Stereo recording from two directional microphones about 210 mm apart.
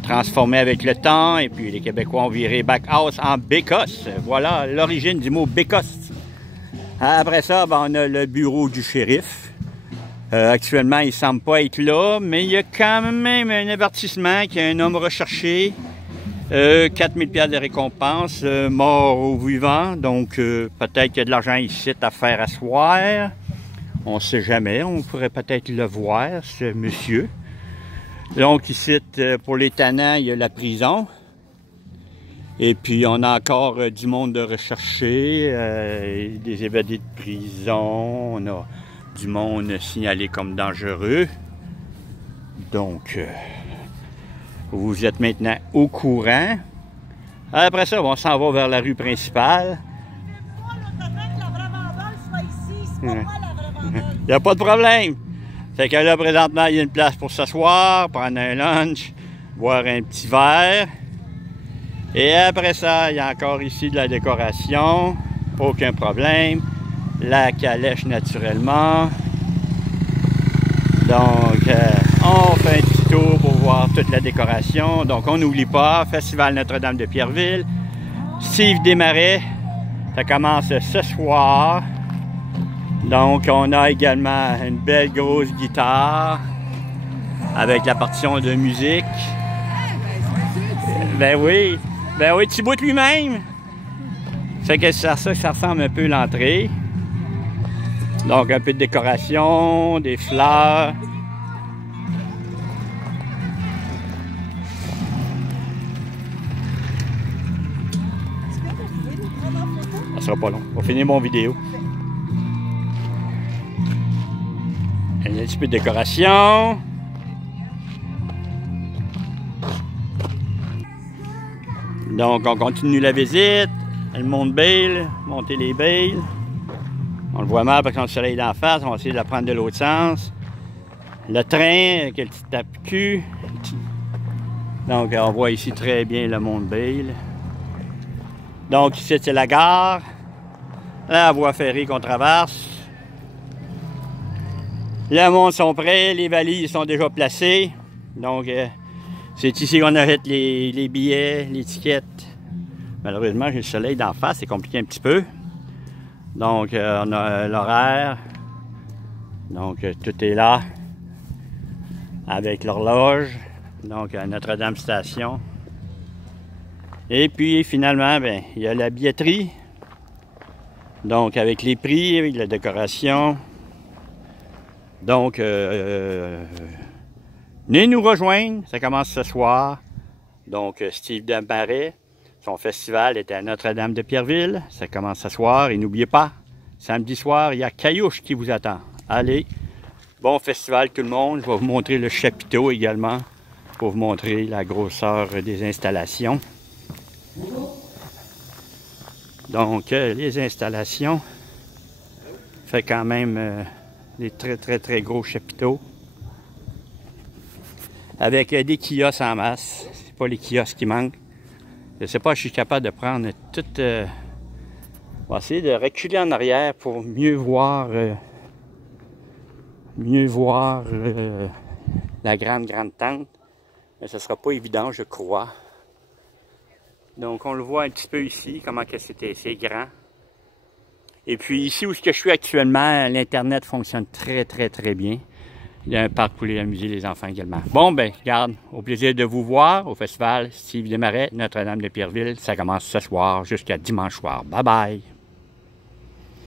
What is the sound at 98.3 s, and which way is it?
Speech, 5° right (ahead or behind).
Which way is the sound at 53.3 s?
25° right (ahead or behind).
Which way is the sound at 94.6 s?
5° right (ahead or behind).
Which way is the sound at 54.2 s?
Centre (ahead or behind).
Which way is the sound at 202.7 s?
5° right (ahead or behind).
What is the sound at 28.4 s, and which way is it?
Speech, 10° left (ahead or behind).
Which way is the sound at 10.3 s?
15° left (ahead or behind).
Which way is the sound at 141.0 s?
Centre (ahead or behind).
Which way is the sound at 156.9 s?
Centre (ahead or behind).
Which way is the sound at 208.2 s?
10° right (ahead or behind).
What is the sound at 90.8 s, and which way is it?
Speech, 10° right (ahead or behind).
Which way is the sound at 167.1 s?
5° left (ahead or behind).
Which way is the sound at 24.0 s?
20° left (ahead or behind).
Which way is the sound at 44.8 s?
Centre (ahead or behind).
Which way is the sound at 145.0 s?
5° left (ahead or behind).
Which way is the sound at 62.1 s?
Centre (ahead or behind).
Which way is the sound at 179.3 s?
5° right (ahead or behind).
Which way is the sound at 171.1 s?
5° left (ahead or behind).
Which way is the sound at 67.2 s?
Centre (ahead or behind).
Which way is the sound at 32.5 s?
25° left (ahead or behind).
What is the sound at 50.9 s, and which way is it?
Vehicle, centre (ahead or behind).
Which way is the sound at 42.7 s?
10° left (ahead or behind).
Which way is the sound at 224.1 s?
15° right (ahead or behind).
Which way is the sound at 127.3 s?
5° left (ahead or behind).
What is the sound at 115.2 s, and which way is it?
Speech, centre (ahead or behind).